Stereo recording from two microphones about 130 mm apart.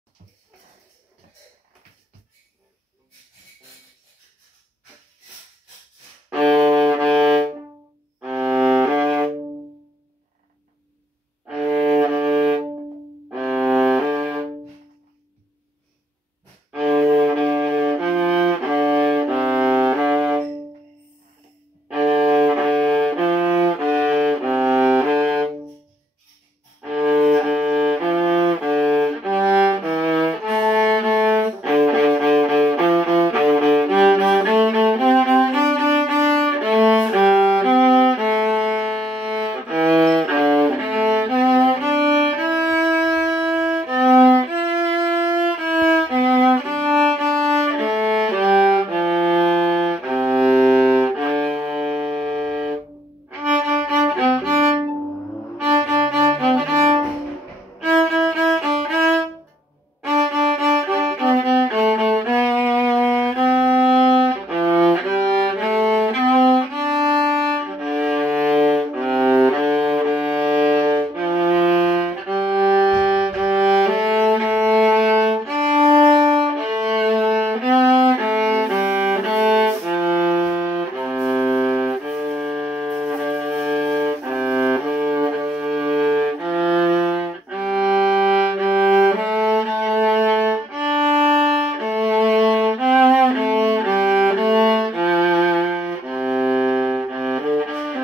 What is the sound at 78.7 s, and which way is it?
Music, 10° right (ahead or behind).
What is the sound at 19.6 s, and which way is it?
Music, 10° right (ahead or behind).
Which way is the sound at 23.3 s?
10° right (ahead or behind).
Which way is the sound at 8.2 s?
15° right (ahead or behind).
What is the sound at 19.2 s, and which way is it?
Music, 15° right (ahead or behind).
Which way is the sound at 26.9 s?
5° right (ahead or behind).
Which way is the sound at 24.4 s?
10° right (ahead or behind).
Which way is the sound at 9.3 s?
15° right (ahead or behind).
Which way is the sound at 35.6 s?
20° right (ahead or behind).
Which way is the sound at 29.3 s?
20° right (ahead or behind).